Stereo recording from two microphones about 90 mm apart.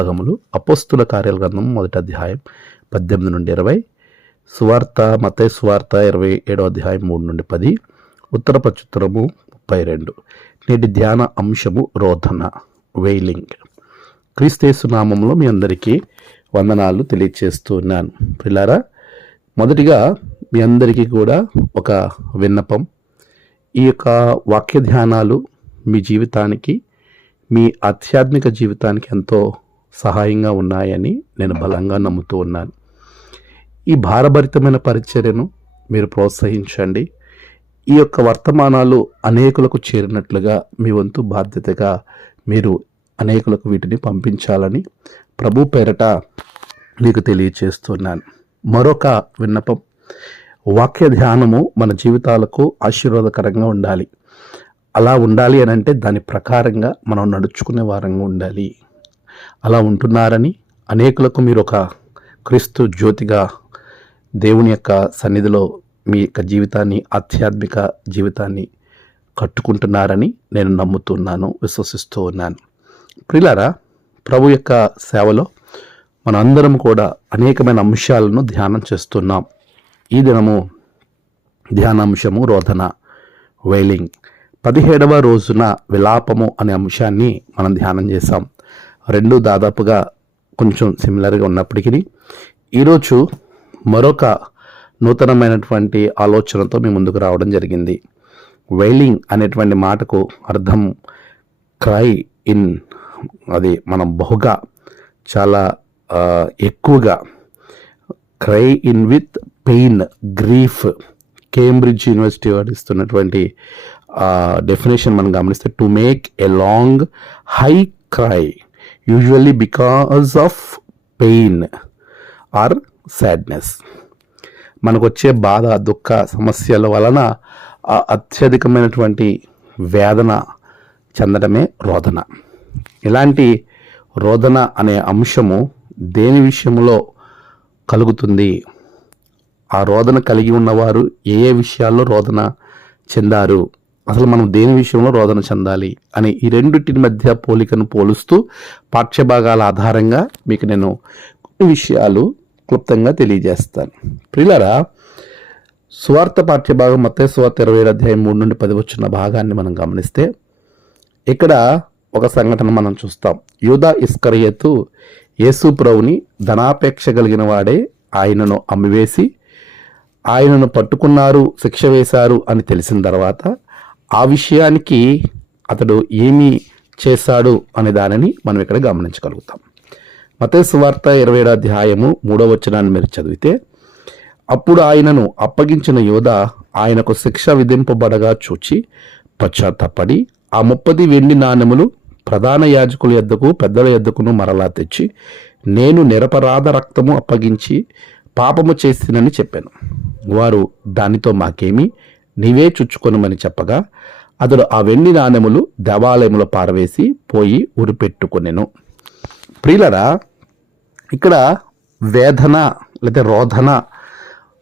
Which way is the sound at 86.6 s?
45° right (ahead or behind).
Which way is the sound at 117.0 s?
45° right (ahead or behind).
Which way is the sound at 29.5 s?
25° right (ahead or behind).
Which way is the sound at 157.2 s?
60° right (ahead or behind).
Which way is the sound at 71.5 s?
10° right (ahead or behind).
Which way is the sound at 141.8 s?
60° right (ahead or behind).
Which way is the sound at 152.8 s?
35° right (ahead or behind).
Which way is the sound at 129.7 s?
20° right (ahead or behind).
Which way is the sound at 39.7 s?
55° right (ahead or behind).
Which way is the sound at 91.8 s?
25° right (ahead or behind).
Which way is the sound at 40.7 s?
30° right (ahead or behind).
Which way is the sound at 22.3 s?
45° right (ahead or behind).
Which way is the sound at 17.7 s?
70° right (ahead or behind).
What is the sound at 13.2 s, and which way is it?
Speech, 30° right (ahead or behind).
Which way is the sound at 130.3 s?
35° right (ahead or behind).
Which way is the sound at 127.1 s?
25° left (ahead or behind).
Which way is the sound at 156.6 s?
35° right (ahead or behind).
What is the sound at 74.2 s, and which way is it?
Speech, 10° left (ahead or behind).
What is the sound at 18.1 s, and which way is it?
Speech, 45° right (ahead or behind).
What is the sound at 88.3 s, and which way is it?
Speech, 45° right (ahead or behind).